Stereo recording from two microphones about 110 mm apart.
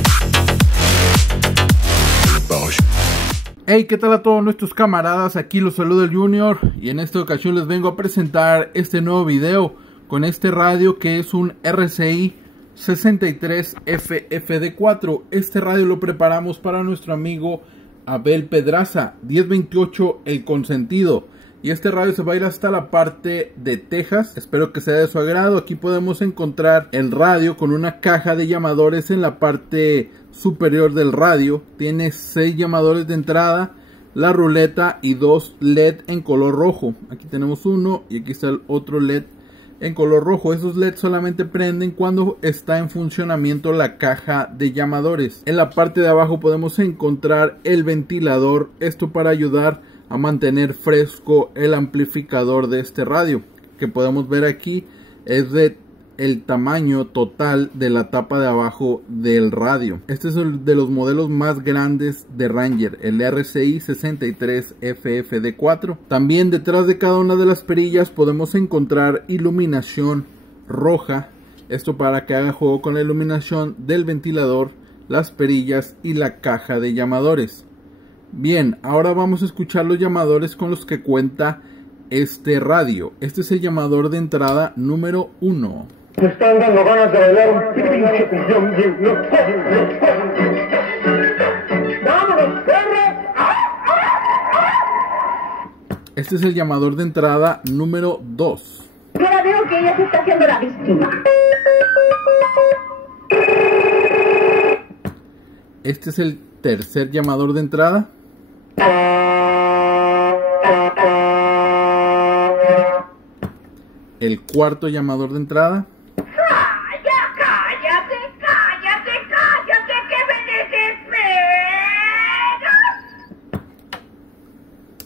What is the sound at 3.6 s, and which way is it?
Speech, 35° right (ahead or behind).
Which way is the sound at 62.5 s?
40° right (ahead or behind).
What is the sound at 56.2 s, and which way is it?
Speech, 40° right (ahead or behind).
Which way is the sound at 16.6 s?
85° right.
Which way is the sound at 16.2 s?
50° right (ahead or behind).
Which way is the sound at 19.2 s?
50° right (ahead or behind).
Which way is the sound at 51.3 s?
50° right (ahead or behind).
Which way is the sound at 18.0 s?
65° right (ahead or behind).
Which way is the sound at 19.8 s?
80° right.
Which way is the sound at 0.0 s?
Centre (ahead or behind).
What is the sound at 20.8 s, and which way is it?
A man's voice, 40° right (ahead or behind).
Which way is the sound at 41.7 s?
45° right (ahead or behind).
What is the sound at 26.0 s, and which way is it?
A man's voice, 45° right (ahead or behind).